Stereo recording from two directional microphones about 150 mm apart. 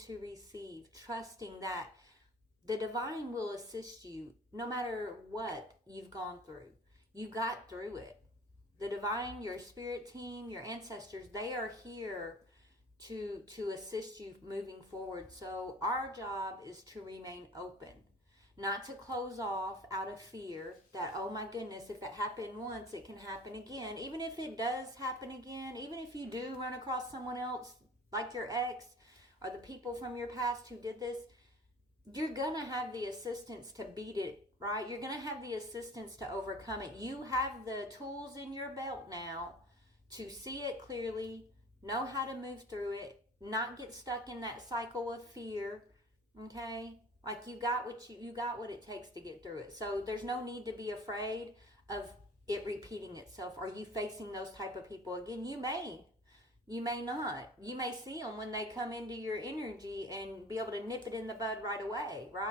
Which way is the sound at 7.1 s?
25° right (ahead or behind).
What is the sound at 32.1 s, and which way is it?
A woman's voice, 25° right (ahead or behind).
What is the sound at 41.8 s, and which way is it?
A woman's voice, 25° right (ahead or behind).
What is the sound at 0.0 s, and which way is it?
A woman's voice, 25° right (ahead or behind).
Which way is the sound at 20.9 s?
25° right (ahead or behind).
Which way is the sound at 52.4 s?
25° right (ahead or behind).